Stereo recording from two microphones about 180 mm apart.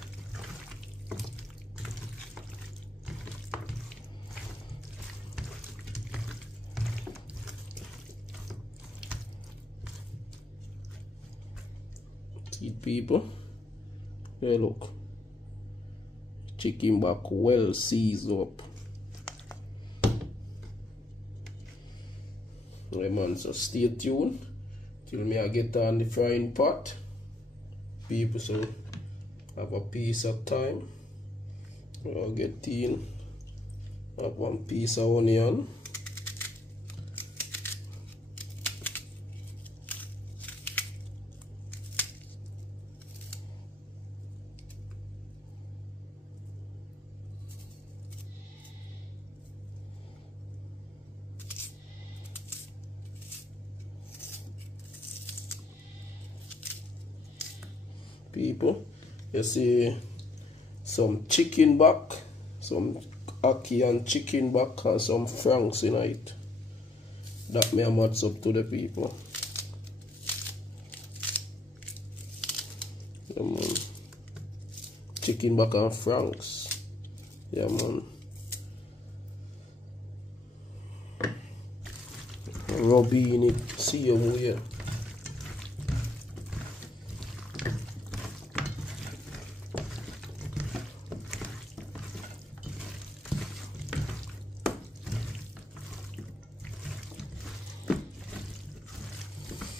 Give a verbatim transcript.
Keep people. Hey, look. Chicken back well seasoned up. Right, man, so stay tuned till me I get on the frying pot. People, so have a piece of time. I'll get in. Have one piece of onion. People, you see some chicken back, some ackee and chicken back, and some franks in it. That may match up to the people. Yeah, man. Chicken back and franks. Yeah, man. Rub in it, see them here.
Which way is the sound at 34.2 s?
35° left (ahead or behind).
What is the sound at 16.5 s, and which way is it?
Speech, 30° left (ahead or behind).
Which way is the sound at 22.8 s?
45° left (ahead or behind).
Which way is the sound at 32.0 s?
45° left (ahead or behind).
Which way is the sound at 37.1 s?
10° left (ahead or behind).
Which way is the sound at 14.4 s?
30° left (ahead or behind).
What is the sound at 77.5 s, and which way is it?
Speech, 20° left (ahead or behind).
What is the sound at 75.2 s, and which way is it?
Speech, 25° left (ahead or behind).